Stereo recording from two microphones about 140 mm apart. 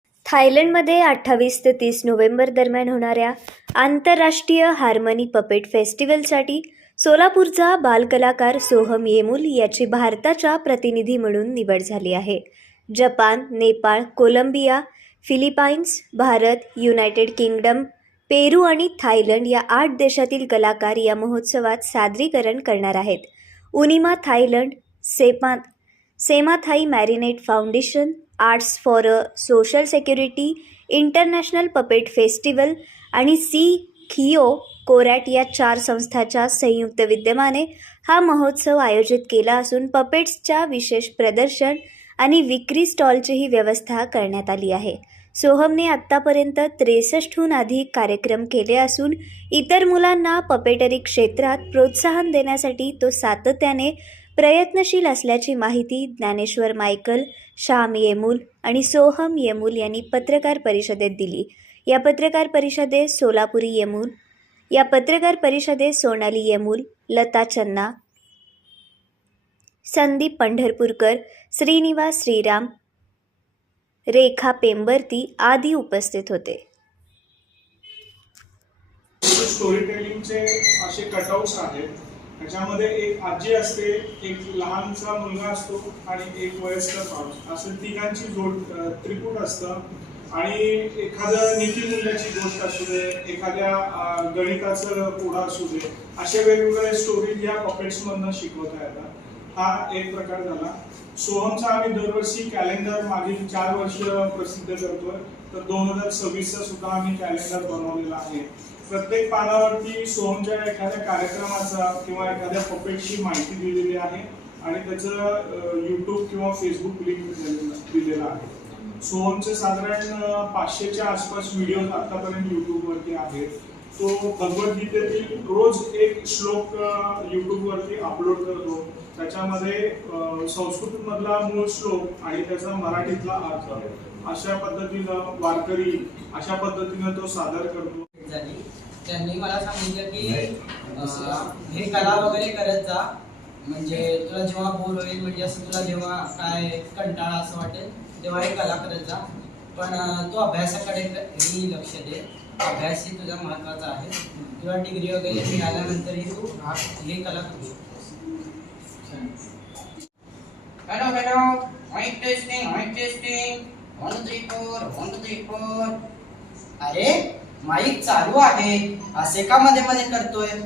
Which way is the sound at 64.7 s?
15° right (ahead or behind).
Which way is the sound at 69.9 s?
15° right (ahead or behind).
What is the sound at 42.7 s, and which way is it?
A woman's voice, 10° right (ahead or behind).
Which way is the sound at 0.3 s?
Centre (ahead or behind).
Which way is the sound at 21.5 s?
15° right (ahead or behind).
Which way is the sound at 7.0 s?
10° right (ahead or behind).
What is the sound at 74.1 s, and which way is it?
A woman's voice, 15° right (ahead or behind).